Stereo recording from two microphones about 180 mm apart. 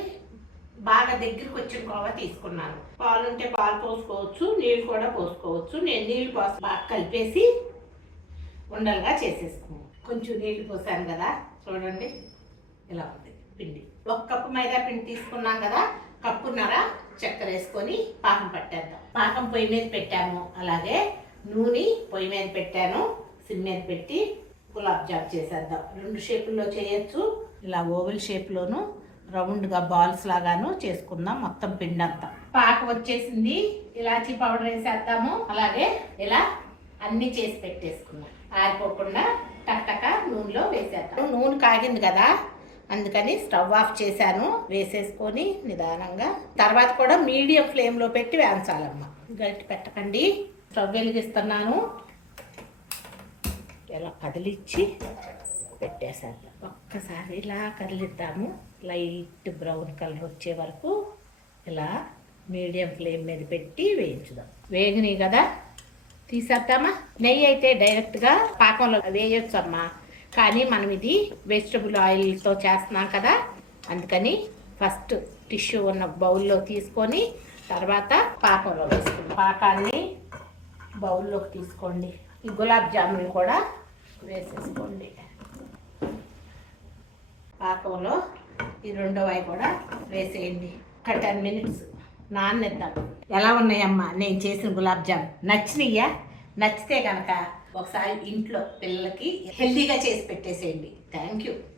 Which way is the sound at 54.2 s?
40° left (ahead or behind).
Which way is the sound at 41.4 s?
60° left (ahead or behind).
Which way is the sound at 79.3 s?
10° left (ahead or behind).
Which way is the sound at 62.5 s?
50° left (ahead or behind).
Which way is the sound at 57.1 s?
50° left (ahead or behind).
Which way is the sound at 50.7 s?
50° left (ahead or behind).